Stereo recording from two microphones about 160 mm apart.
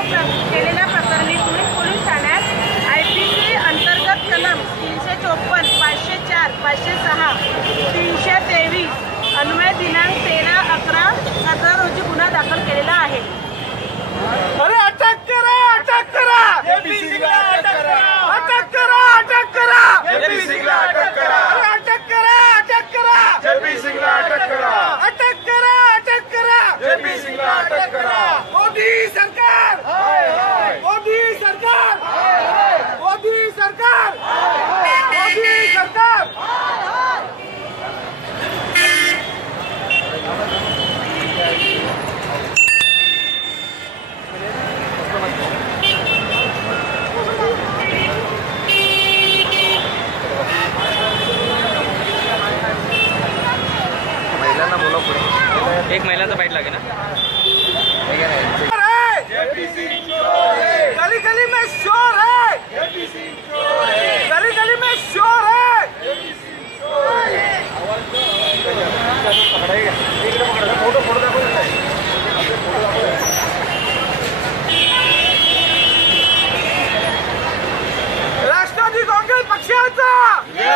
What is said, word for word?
केलेल्या प्रकरणी तुळी पोलीस ठाण्यात आय पी सी अंतर्गत कलम तीनशे चोपन्न पाचशे चार पाचशे सहा तीनशे तेवीस अन्वय दिनांक तेरा अकरा सतरा रोजी गुन्हा दाखल केलेला आहे। अरे अटक करा अटक करा एपीसीला अटक करा अटक करा अटक करा एपीसीला अटक करा अटक करा अटक करा एपीसीला अटक करा अटक करा अटक करा एपीसीला अटक करा। मोदी सरकार हाय हाय मोदी सरकार हाय हाय मोदी सरकार हाय हाय मोदी सरकार हाय हाय। एक महिलाचा बाईट लागे ना गली गली में शोर है गली गली में शोर है। फोटो फोटो राष्ट्रवादी काँग्रेस पक्षाचा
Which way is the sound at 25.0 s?
55° right (ahead or behind).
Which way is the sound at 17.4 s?
55° left (ahead or behind).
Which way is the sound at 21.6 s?
40° right (ahead or behind).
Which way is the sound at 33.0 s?
35° right (ahead or behind).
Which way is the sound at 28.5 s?
70° right (ahead or behind).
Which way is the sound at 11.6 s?
20° left (ahead or behind).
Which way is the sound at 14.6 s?
35° left (ahead or behind).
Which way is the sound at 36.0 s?
15° left (ahead or behind).